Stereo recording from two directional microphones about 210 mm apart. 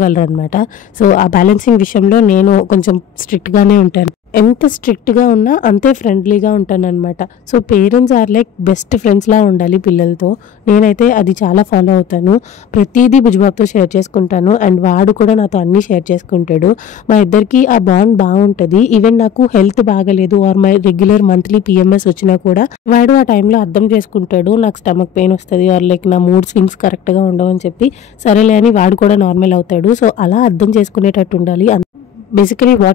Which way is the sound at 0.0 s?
40° left (ahead or behind).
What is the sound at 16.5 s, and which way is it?
A woman's voice, 40° left (ahead or behind).